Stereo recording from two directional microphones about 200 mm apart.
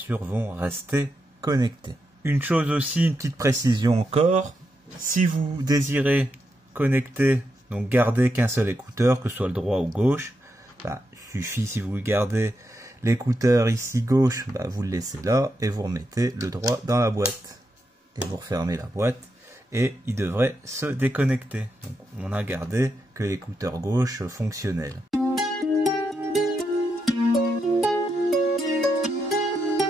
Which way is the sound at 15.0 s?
15° right (ahead or behind).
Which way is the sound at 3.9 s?
30° right (ahead or behind).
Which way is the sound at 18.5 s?
20° right (ahead or behind).